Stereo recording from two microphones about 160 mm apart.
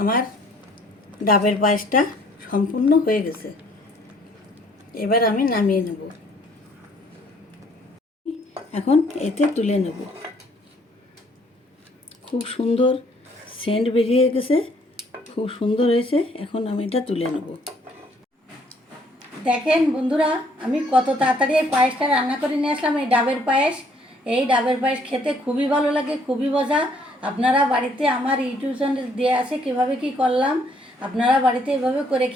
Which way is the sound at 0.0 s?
65° left (ahead or behind).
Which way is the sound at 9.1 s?
45° left (ahead or behind).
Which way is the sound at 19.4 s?
5° right (ahead or behind).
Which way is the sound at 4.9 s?
65° left (ahead or behind).